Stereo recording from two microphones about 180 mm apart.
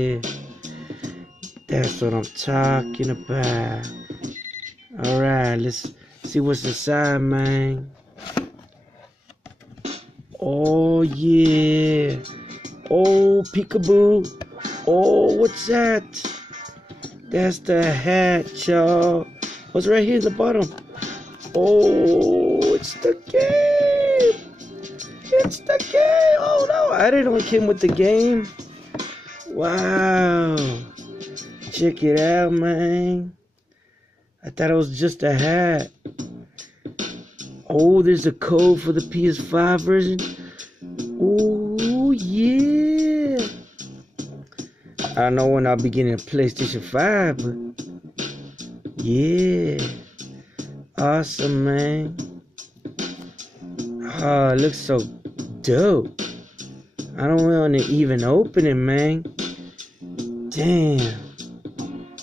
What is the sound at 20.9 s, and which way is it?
Music, 40° right (ahead or behind).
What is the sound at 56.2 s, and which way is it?
Music, 45° right (ahead or behind).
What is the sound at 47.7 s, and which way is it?
Music, 45° right (ahead or behind).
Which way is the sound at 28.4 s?
20° right (ahead or behind).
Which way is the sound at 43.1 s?
5° right (ahead or behind).